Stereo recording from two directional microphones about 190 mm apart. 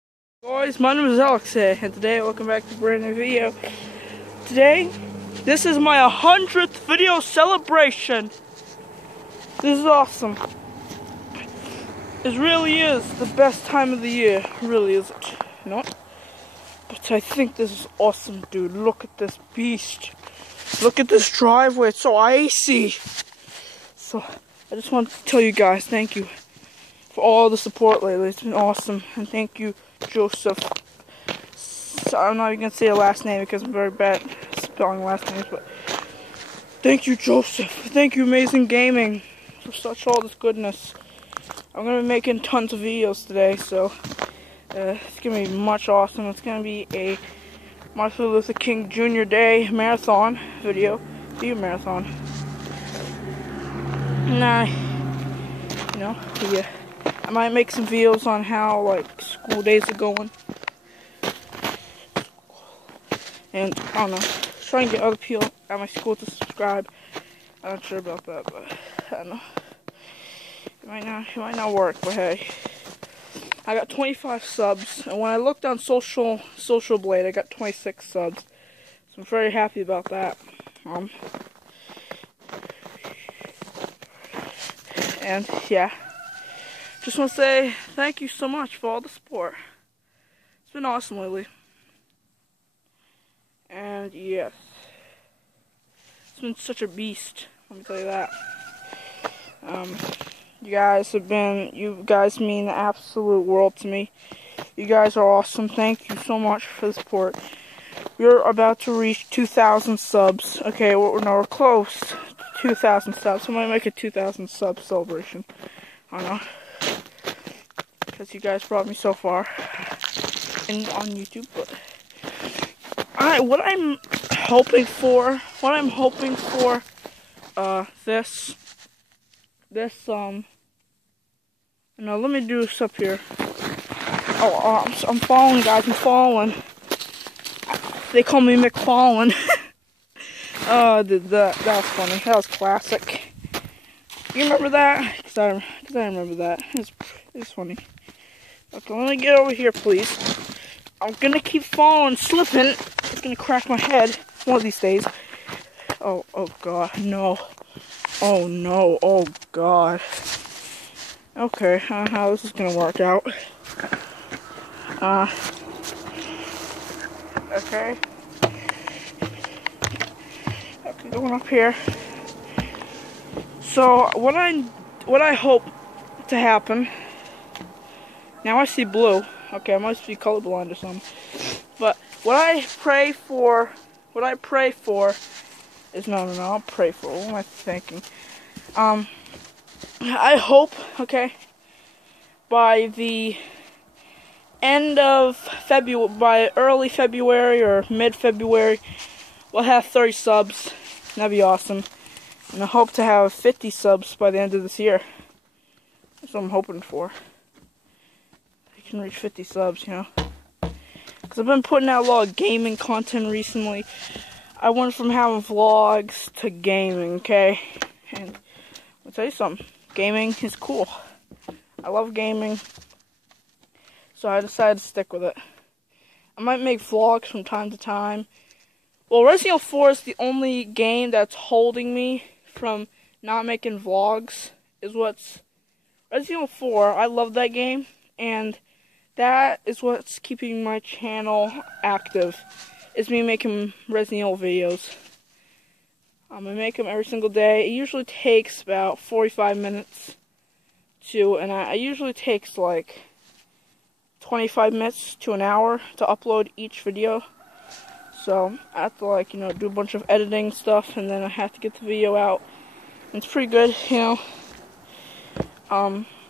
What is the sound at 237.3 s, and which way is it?
Fowl, 40° left (ahead or behind).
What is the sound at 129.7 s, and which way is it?
Speech, 10° left (ahead or behind).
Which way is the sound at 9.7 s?
10° left (ahead or behind).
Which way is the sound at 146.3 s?
5° right (ahead or behind).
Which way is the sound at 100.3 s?
Centre (ahead or behind).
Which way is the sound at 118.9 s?
10° left (ahead or behind).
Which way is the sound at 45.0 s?
10° left (ahead or behind).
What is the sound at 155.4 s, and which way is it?
Speech, 10° left (ahead or behind).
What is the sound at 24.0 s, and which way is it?
Speech, 15° left (ahead or behind).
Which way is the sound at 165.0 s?
25° left (ahead or behind).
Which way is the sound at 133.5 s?
10° right (ahead or behind).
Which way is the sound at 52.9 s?
15° left (ahead or behind).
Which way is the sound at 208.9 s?
10° left (ahead or behind).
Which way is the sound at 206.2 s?
10° left (ahead or behind).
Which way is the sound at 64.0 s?
Centre (ahead or behind).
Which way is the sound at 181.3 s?
15° left (ahead or behind).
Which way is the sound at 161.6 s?
5° left (ahead or behind).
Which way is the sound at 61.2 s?
15° left (ahead or behind).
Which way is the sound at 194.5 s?
Centre (ahead or behind).